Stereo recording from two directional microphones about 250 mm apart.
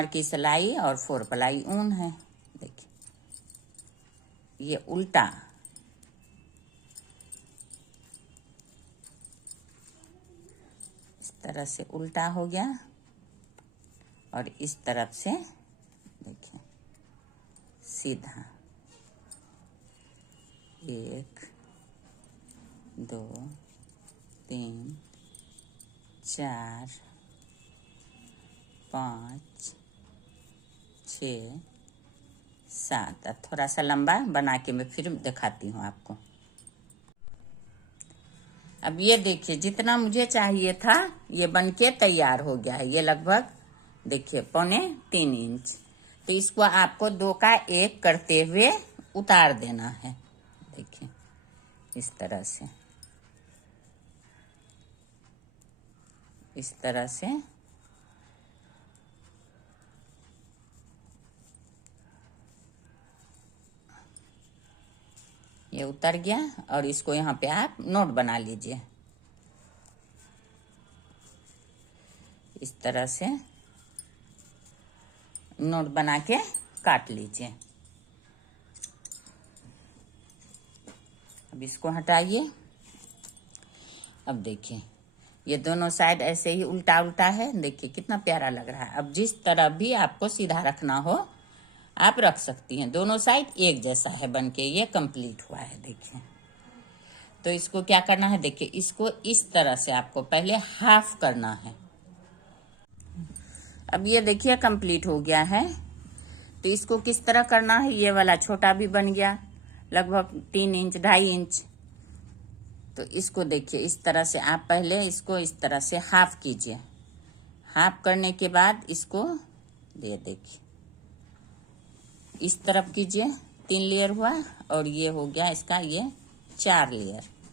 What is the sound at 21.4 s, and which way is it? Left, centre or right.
Music, centre.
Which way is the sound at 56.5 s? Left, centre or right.
Centre.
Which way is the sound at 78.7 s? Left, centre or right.
Left.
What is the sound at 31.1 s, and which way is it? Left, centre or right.
Speech, centre.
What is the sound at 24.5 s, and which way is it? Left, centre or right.
A woman's voice, centre.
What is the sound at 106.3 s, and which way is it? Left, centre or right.
A woman's voice, centre.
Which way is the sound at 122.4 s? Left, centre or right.
Centre.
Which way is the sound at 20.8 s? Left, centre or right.
Centre.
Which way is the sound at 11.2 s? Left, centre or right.
Centre.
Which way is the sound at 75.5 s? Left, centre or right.
Centre.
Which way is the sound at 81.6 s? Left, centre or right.
Centre.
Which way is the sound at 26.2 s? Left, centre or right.
Centre.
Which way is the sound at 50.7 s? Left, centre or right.
Centre.